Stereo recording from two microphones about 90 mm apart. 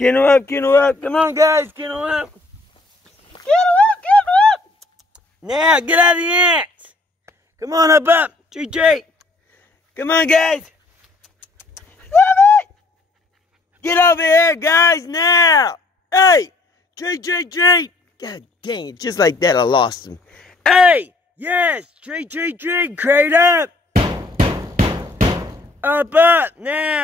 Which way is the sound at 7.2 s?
40° right (ahead or behind).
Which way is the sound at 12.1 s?
25° left (ahead or behind).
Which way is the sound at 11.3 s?
25° left (ahead or behind).